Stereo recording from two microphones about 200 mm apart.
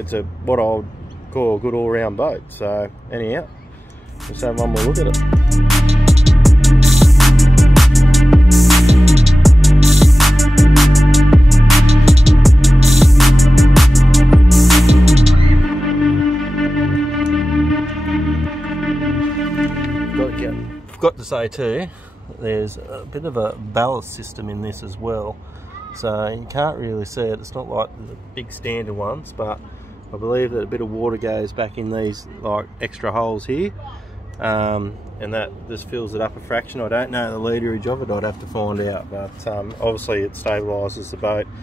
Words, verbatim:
It's a what I'll call a good all-round boat. So anyhow, let's have one more look at it. Got to say too, there's a bit of a ballast system in this as well, so you can't really see it. It's not like the big standard ones, but I believe that a bit of water goes back in these like extra holes here, um, and that just fills it up a fraction. I don't know the literage of it, I'd have to find out, but um, obviously it stabilises the boat.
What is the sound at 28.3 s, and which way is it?
Speech, 10° left (ahead or behind).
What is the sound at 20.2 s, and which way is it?
Music, 5° left (ahead or behind).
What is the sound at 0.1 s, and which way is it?
Speech, 10° left (ahead or behind).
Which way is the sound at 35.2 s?
10° left (ahead or behind).